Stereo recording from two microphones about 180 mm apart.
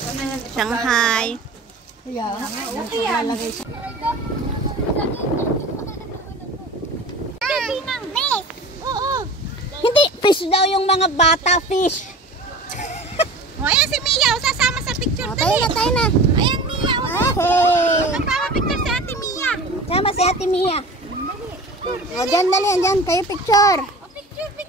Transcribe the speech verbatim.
Shanghai. Hindi, fish daw yung mga bata, fish. O, ayan si Mia, sasama sa picture. O, tayo na, tayo na. Ayan, Mia. Magpapa picture si Ate Mia. Sama si Ate Mia. O, dyan, dali, dyan. Kayo picture.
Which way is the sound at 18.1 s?
Centre (ahead or behind).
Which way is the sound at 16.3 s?
25° right (ahead or behind).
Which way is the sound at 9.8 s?
30° left (ahead or behind).